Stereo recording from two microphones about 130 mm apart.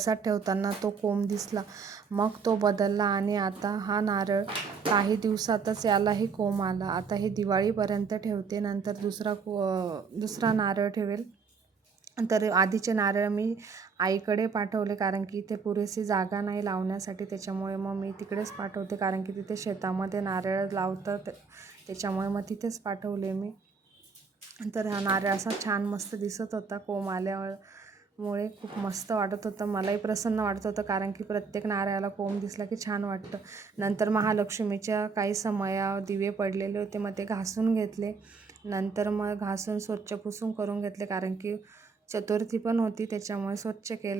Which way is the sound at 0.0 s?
30° right (ahead or behind).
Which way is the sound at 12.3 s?
25° right (ahead or behind).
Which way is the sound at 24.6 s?
20° right (ahead or behind).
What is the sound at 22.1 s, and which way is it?
Speech, 20° right (ahead or behind).